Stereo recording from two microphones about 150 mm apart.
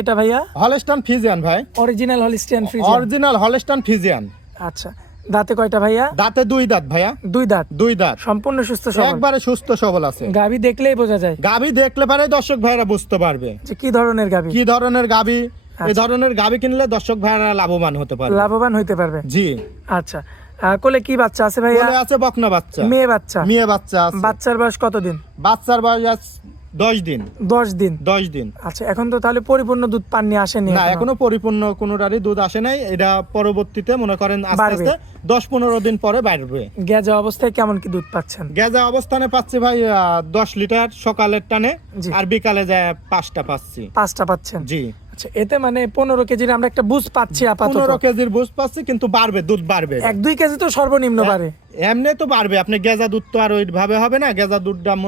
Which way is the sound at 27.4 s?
25° right (ahead or behind).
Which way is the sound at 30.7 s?
40° right (ahead or behind).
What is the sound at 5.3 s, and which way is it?
A woman's voice, 25° right (ahead or behind).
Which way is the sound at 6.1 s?
35° right (ahead or behind).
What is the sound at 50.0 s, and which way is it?
A man's voice, 25° right (ahead or behind).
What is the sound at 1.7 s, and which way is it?
Speech, 65° right (ahead or behind).